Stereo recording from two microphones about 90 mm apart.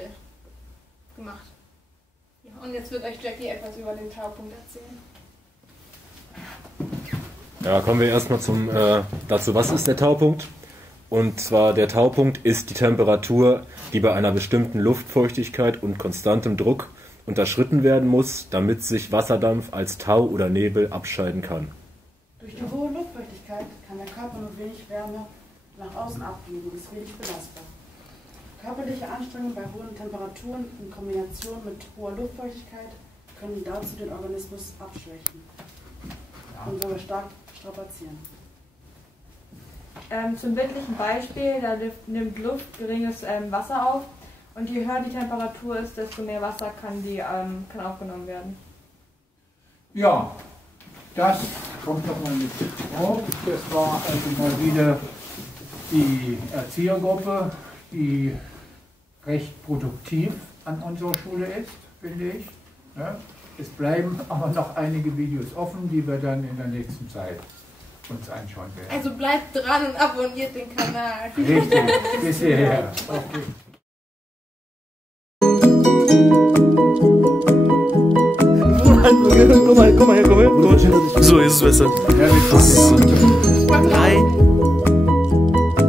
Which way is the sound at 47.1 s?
25° left (ahead or behind).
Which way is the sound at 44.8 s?
25° left (ahead or behind).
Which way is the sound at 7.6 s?
30° right (ahead or behind).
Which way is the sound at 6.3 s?
5° left (ahead or behind).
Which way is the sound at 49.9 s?
30° left (ahead or behind).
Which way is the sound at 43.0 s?
25° left (ahead or behind).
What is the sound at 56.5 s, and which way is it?
Speech, 5° right (ahead or behind).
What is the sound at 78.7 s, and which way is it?
Music, 15° right (ahead or behind).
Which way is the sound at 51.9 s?
20° left (ahead or behind).